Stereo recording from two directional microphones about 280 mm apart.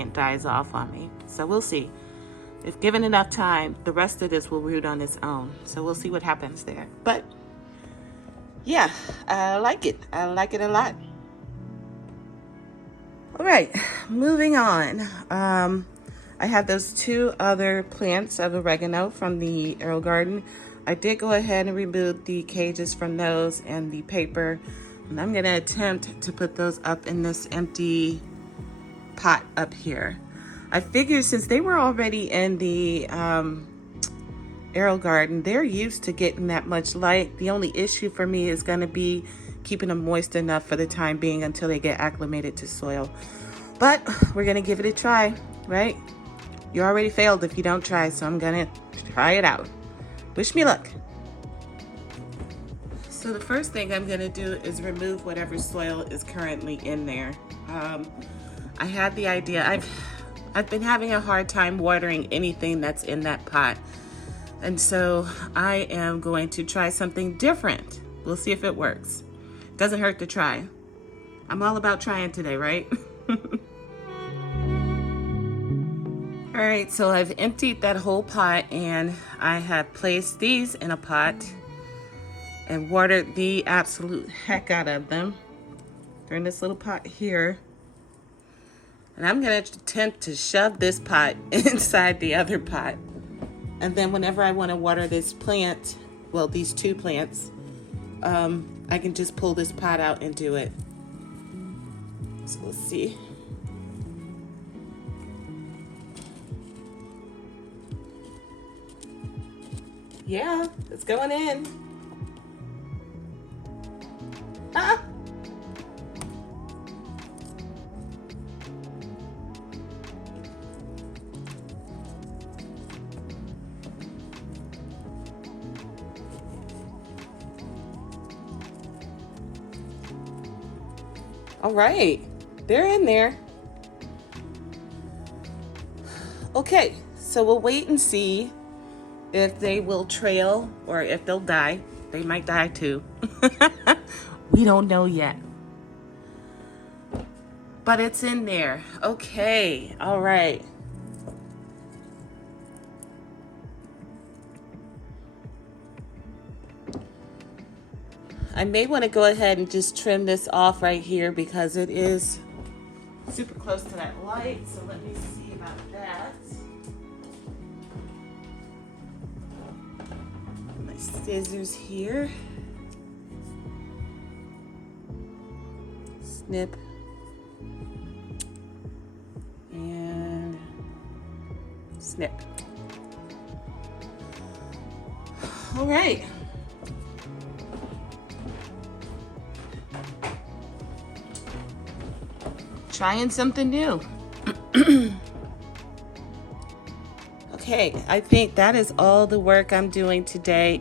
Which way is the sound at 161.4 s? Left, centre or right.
Centre.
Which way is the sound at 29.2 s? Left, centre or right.
Centre.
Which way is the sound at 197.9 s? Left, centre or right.
Centre.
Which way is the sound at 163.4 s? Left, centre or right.
Centre.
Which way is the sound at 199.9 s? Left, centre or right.
Centre.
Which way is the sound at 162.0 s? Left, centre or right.
Centre.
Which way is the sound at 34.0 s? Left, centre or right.
Centre.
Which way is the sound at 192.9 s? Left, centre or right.
Centre.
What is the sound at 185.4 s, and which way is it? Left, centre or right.
Music, centre.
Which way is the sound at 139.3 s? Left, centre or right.
Centre.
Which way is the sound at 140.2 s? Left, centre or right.
Centre.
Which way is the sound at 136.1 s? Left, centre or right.
Centre.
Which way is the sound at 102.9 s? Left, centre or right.
Left.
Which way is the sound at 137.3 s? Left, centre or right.
Centre.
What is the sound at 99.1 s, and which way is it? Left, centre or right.
A woman's voice, left.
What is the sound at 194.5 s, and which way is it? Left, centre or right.
Throat clearing, centre.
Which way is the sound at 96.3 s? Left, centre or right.
Centre.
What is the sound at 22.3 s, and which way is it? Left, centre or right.
Speech, centre.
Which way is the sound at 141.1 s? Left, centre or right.
Centre.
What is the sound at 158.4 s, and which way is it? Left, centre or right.
Speech, centre.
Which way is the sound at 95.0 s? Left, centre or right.
Left.